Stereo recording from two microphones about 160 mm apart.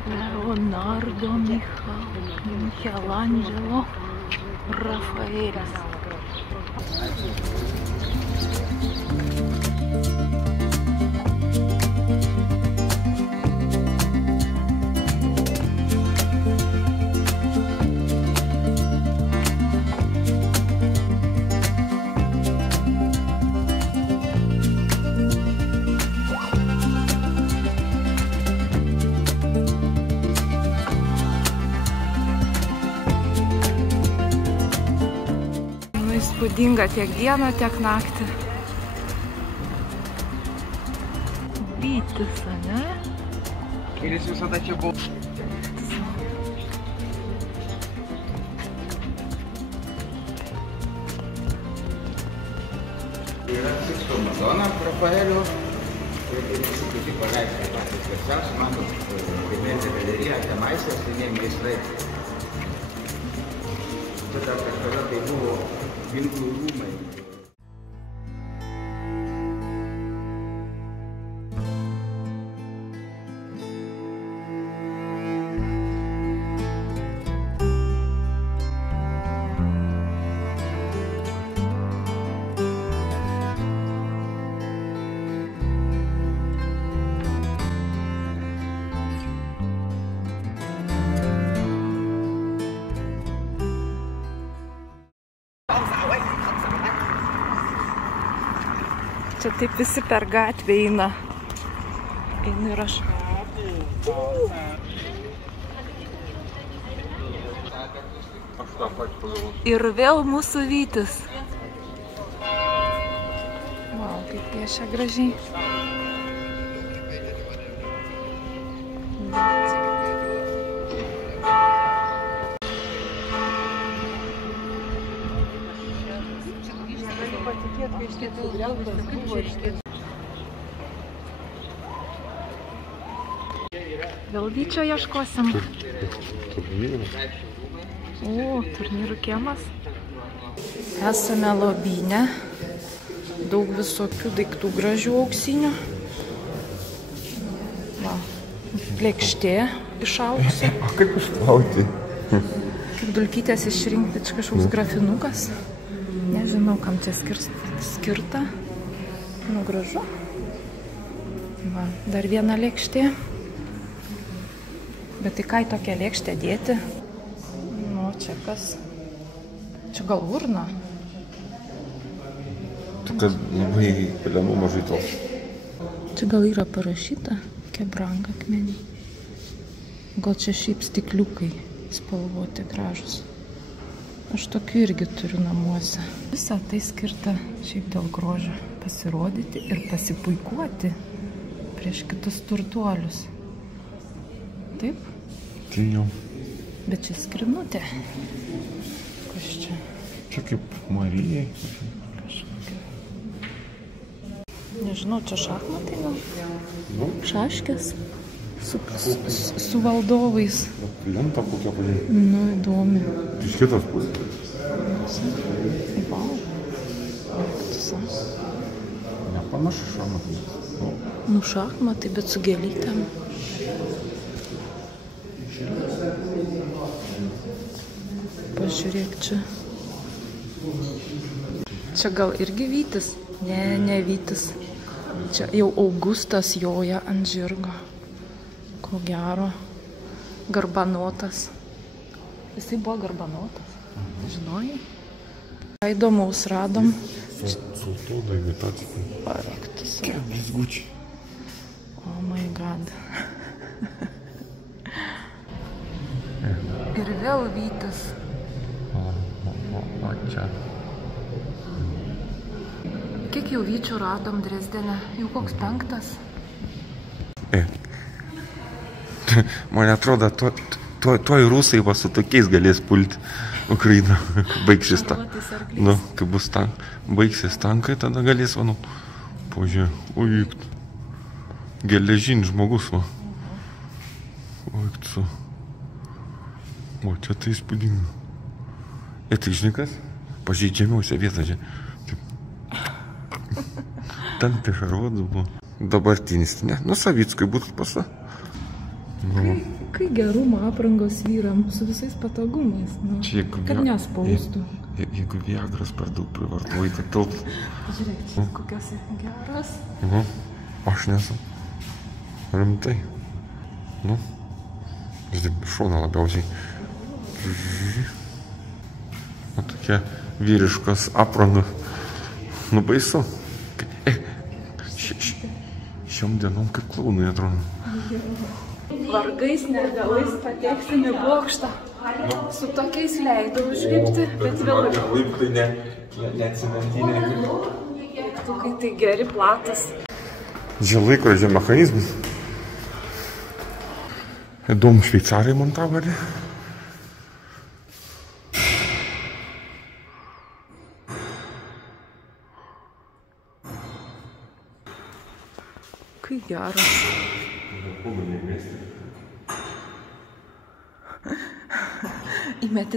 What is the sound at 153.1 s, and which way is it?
Speech, centre (ahead or behind).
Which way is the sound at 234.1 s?
30° right (ahead or behind).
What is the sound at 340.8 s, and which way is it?
A man's voice, 20° right (ahead or behind).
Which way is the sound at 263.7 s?
25° right (ahead or behind).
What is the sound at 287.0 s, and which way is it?
Speech, centre (ahead or behind).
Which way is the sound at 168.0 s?
5° right (ahead or behind).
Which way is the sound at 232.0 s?
5° right (ahead or behind).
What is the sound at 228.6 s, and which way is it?
A woman's voice, 5° right (ahead or behind).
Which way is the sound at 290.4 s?
15° right (ahead or behind).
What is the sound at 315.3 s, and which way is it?
Speech, 10° right (ahead or behind).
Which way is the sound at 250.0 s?
50° right (ahead or behind).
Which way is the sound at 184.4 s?
5° right (ahead or behind).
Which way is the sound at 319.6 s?
5° right (ahead or behind).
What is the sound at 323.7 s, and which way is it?
Beatboxing, 5° right (ahead or behind).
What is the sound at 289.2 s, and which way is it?
A man's voice, centre (ahead or behind).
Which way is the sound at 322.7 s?
10° right (ahead or behind).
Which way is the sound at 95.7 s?
80° right.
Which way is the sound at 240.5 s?
5° right (ahead or behind).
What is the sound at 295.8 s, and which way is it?
Speech, 20° right (ahead or behind).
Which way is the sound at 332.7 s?
20° right (ahead or behind).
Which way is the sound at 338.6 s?
10° right (ahead or behind).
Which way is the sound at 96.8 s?
75° right (ahead or behind).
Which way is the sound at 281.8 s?
5° right (ahead or behind).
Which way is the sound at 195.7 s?
45° right (ahead or behind).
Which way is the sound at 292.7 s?
40° right (ahead or behind).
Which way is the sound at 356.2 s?
15° right (ahead or behind).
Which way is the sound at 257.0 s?
5° right (ahead or behind).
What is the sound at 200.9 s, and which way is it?
Speech, 50° right (ahead or behind).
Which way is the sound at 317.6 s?
15° right (ahead or behind).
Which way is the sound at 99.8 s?
5° right (ahead or behind).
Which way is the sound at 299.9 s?
20° left (ahead or behind).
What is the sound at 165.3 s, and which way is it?
A woman's voice, 5° left (ahead or behind).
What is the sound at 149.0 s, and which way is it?
Speech, centre (ahead or behind).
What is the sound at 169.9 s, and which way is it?
A woman's voice, 5° right (ahead or behind).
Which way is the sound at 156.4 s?
15° right (ahead or behind).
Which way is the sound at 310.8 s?
20° right (ahead or behind).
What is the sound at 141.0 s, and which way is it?
Speech, centre (ahead or behind).